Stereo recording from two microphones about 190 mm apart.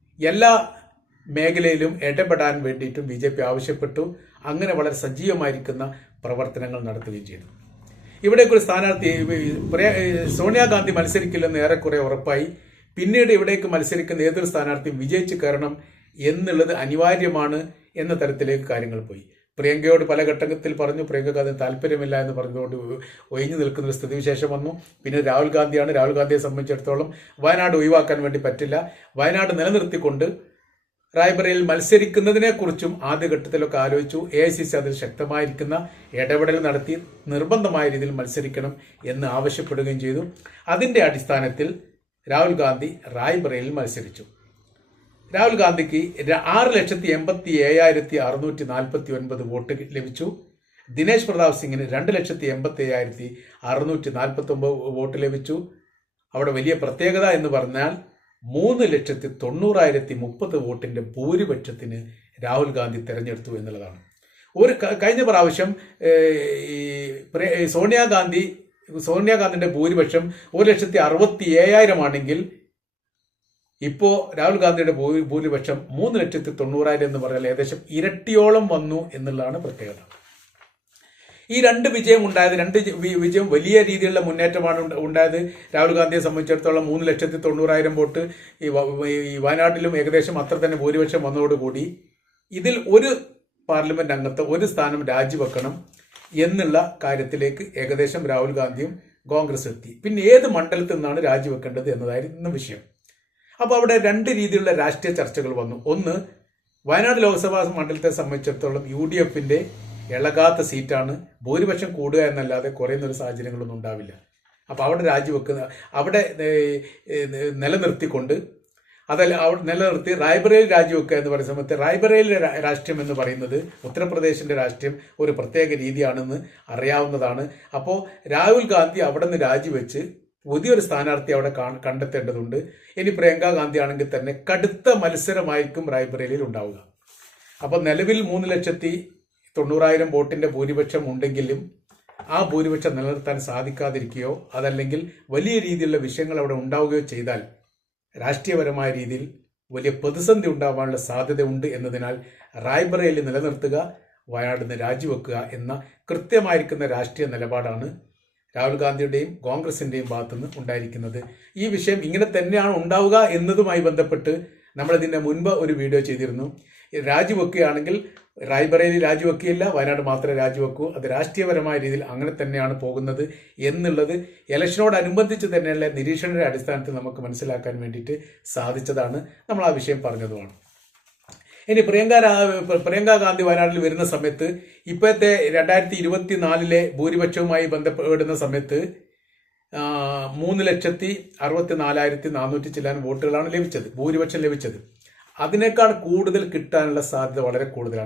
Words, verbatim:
എല്ലാ മേഖലയിലും ഇടപെടാൻ വേണ്ടിയിട്ടും ബി ജെ പി ആവശ്യപ്പെട്ടു. അങ്ങനെ വളരെ സജീവമായിരിക്കുന്ന പ്രവർത്തനങ്ങൾ നടത്തുകയും ചെയ്തു. ഇവിടേക്ക് ഒരു സ്ഥാനാർത്ഥി സോണിയാഗാന്ധി മത്സരിക്കില്ലെന്ന് ഏറെക്കുറെ ഉറപ്പായി. പിന്നീട് ഇവിടേക്ക് മത്സരിക്കുന്ന ഏതൊരു സ്ഥാനാർത്ഥിയും വിജയിച്ചു കയറണം എന്നുള്ളത് അനിവാര്യമാണ് എന്ന തരത്തിലേക്ക് കാര്യങ്ങൾ പോയി. പ്രിയങ്കയോട് പല ഘട്ടത്തിൽ പറഞ്ഞു, പ്രിയങ്കക്ക് അതിന് താല്പര്യമില്ല എന്ന് പറഞ്ഞുകൊണ്ട് ഒഴിഞ്ഞു നിൽക്കുന്ന ഒരു സ്ഥിതിവിശേഷം വന്നു. പിന്നെ രാഹുൽ ഗാന്ധിയാണ്. രാഹുൽ ഗാന്ധിയെ സംബന്ധിച്ചിടത്തോളം വയനാട് ഒഴിവാക്കാൻ വേണ്ടി പറ്റില്ല. വയനാട് നിലനിർത്തിക്കൊണ്ട് റായ്ബറേലിയിൽ മത്സരിക്കുന്നതിനെക്കുറിച്ചും ആദ്യഘട്ടത്തിലൊക്കെ ആലോചിച്ചു. എ ഐ സി സി അതിൽ ശക്തമായിരിക്കുന്ന ഇടപെടൽ നടത്തി നിർബന്ധമായ രീതിയിൽ മത്സരിക്കണം എന്ന് ആവശ്യപ്പെടുകയും ചെയ്തു. അതിന്റെ അടിസ്ഥാനത്തിൽ രാഹുൽ ഗാന്ധി റായ്ബറേലിയിൽ മത്സരിച്ചു. രാഹുൽ ഗാന്ധിക്ക് ആറ് ലക്ഷത്തി എൺപത്തി ഏഴായിരത്തി അറുന്നൂറ്റി നാൽപ്പത്തി ഒൻപത് വോട്ട് ലഭിച്ചു. ദിനേശ് പ്രതാപ് സിംഗിന് രണ്ട് ലക്ഷത്തി എൺപത്തി ഏഴായിരത്തി അറുന്നൂറ്റി നാൽപ്പത്തി ഒമ്പത് വോട്ട് ലഭിച്ചു. അവിടെ വലിയ പ്രത്യേകത എന്ന് പറഞ്ഞാൽ മൂന്ന് ലക്ഷത്തി തൊണ്ണൂറായിരത്തി മുപ്പത് വോട്ടിന്റെ ഭൂരിപക്ഷത്തിന് രാഹുൽ ഗാന്ധി തെരഞ്ഞെടുത്തു എന്നുള്ളതാണ്. ഒരു കഴിഞ്ഞ പ്രാവശ്യം സോണിയാഗാന്ധി സോണിയാഗാന്ധിയുടെ ഭൂരിപക്ഷം ഒരു ലക്ഷത്തി അറുപത്തി ഏഴായിരം ആണെങ്കിൽ ഇപ്പോ രാഹുൽ ഗാന്ധിയുടെ ഭൂരിപക്ഷം മൂന്ന് ലക്ഷത്തി തൊണ്ണൂറായിരം എന്ന് പറഞ്ഞാൽ ഏകദേശം ഇരട്ടിയോളം വന്നു എന്നുള്ളതാണ് പ്രത്യേകത. ഈ രണ്ട് വിജയം ഉണ്ടായത് രണ്ട് വിജയം വലിയ രീതിയിലുള്ള മുന്നേറ്റമാണ് ഉണ്ടായത്. രാഹുൽ ഗാന്ധിയെ സംബന്ധിച്ചിടത്തോളം മൂന്ന് ലക്ഷത്തി തൊണ്ണൂറായിരം വോട്ട് ഈ വയനാട്ടിലും ഏകദേശം അത്ര തന്നെ ഭൂരിപക്ഷം വന്നതോടുകൂടി ഇതിൽ ഒരു പാർലമെന്റ് അംഗത്തെ ഒരു സ്ഥാനം രാജിവെക്കണം എന്നുള്ള കാര്യത്തിലേക്ക് ഏകദേശം രാഹുൽ ഗാന്ധിയും കോൺഗ്രസ് എത്തി. പിന്നെ ഏത് മണ്ഡലത്തിൽ നിന്നാണ് രാജിവെക്കേണ്ടത് എന്നതായിരുന്നു വിഷയം. അപ്പോൾ അവിടെ രണ്ട് രീതിയിലുള്ള രാഷ്ട്രീയ ചർച്ചകൾ വന്നു. ഒന്ന്, വയനാട് ലോക്സഭാ മണ്ഡലത്തെ സംബന്ധിച്ചിടത്തോളം യു ഡി എഫിന്റെ ഇളകാത്ത സീറ്റാണ്. ഭൂരിപക്ഷം കൂടുക എന്നല്ലാതെ കുറയുന്ന ഒരു സാഹചര്യങ്ങളൊന്നും ഉണ്ടാവില്ല. അപ്പോൾ അവിടെ രാജിവെക്കുന്ന അവിടെ നിലനിർത്തിക്കൊണ്ട് അതല്ല അവിടെ നിലനിർത്തി റായ്ബറേലിയിൽ രാജിവെക്കുക എന്ന് പറയുന്ന സമയത്ത് റായ്ബറേലിലെ രാഷ്ട്രീയം എന്ന് പറയുന്നത് ഉത്തർപ്രദേശിന്റെ രാഷ്ട്രീയം ഒരു പ്രത്യേക രീതിയാണെന്ന് അറിയാവുന്നതാണ്. അപ്പോൾ രാഹുൽ ഗാന്ധി അവിടെ നിന്ന് രാജിവെച്ച് പുതിയൊരു സ്ഥാനാർത്ഥി അവിടെ കണ്ടെത്തേണ്ടതുണ്ട്. ഇനി പ്രിയങ്ക ഗാന്ധി ആണെങ്കിൽ തന്നെ കടുത്ത മത്സരമായിരിക്കും റായ്ബറേലിയിൽ ഉണ്ടാവുക. അപ്പോൾ നിലവിൽ മൂന്ന് ലക്ഷത്തി തൊണ്ണൂറായിരം വോട്ടിന്റെ ഭൂരിപക്ഷം ഉണ്ടെങ്കിലും ആ ഭൂരിപക്ഷം നിലനിർത്താൻ സാധിക്കാതിരിക്കുകയോ അതല്ലെങ്കിൽ വലിയ രീതിയിലുള്ള വിഷയങ്ങൾ അവിടെ ഉണ്ടാവുകയോ ചെയ്താൽ രാഷ്ട്രീയപരമായ രീതിയിൽ വലിയ പ്രതിസന്ധി ഉണ്ടാവാനുള്ള സാധ്യതയുണ്ട് എന്നതിനാൽ റായ്ബറേലി നിലനിർത്തുക, വയനാട് നിന്ന് രാജിവെക്കുക എന്ന കൃത്യമായിരിക്കുന്ന രാഷ്ട്രീയ നിലപാടാണ് രാഹുൽ ഗാന്ധിയുടെയും കോൺഗ്രസിന്റെയും ഭാഗത്തുനിന്ന് ഉണ്ടായിരിക്കുന്നത്. ഈ വിഷയം ഇങ്ങനെ തന്നെയാണ് ഉണ്ടാവുക എന്നതുമായി ബന്ധപ്പെട്ട് നമ്മളിതിന്റെ മുൻപ് ഒരു വീഡിയോ ചെയ്തിരുന്നു. രാജിവെക്കുകയാണെങ്കിൽ റായ്ബറേലി രാജിവെക്കുകയില്ല, വയനാട് മാത്രമേ രാജിവെക്കൂ. അത് രാഷ്ട്രീയപരമായ രീതിയിൽ അങ്ങനെ തന്നെയാണ് പോകുന്നത് എന്നുള്ളത് ഇലക്ഷനോടനുബന്ധിച്ച് തന്നെയുള്ള നിരീക്ഷണയുടെ അടിസ്ഥാനത്തിൽ നമുക്ക് മനസ്സിലാക്കാൻ വേണ്ടിയിട്ട് സാധിച്ചതാണ്. നമ്മൾ ആ വിഷയം പറഞ്ഞതുമാണ്. ഇനി പ്രിയങ്ക പ്രിയങ്ക ഗാന്ധി വയനാട്ടിൽ വരുന്ന സമയത്ത് ഇപ്പോഴത്തെ രണ്ടായിരത്തി ഇരുപത്തി നാലിലെ ഭൂരിപക്ഷവുമായി ബന്ധപ്പെടുന്ന സമയത്ത് മൂന്ന് ലക്ഷത്തി അറുപത്തി നാലായിരത്തി നാനൂറ്റി ചില്ലാൻ വോട്ടുകളാണ് ലഭിച്ചത്, ഭൂരിപക്ഷം ലഭിച്ചത്. അതിനേക്കാൾ കൂടുതൽ കിട്ടാനുള്ള സാധ്യത വളരെ കൂടുതലാണ്.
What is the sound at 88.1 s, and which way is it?
Speech, 10° right (ahead or behind).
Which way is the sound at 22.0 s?
5° right (ahead or behind).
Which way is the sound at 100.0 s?
10° right (ahead or behind).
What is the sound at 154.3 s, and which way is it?
A man's voice, 10° right (ahead or behind).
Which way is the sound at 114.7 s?
10° right (ahead or behind).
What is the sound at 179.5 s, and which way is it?
Speech, 10° right (ahead or behind).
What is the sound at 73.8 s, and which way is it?
Speech, 10° right (ahead or behind).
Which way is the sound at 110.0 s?
10° right (ahead or behind).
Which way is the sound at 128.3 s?
10° right (ahead or behind).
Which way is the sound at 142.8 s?
10° right (ahead or behind).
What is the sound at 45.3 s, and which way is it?
A man's voice, 5° right (ahead or behind).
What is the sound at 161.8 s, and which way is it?
A man's voice, 5° right (ahead or behind).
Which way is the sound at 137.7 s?
10° right (ahead or behind).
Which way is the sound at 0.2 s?
10° right (ahead or behind).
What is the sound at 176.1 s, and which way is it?
Speech, 10° right (ahead or behind).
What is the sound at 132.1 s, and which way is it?
Speech, 10° right (ahead or behind).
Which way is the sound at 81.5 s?
10° right (ahead or behind).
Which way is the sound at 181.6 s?
10° right (ahead or behind).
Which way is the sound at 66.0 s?
5° right (ahead or behind).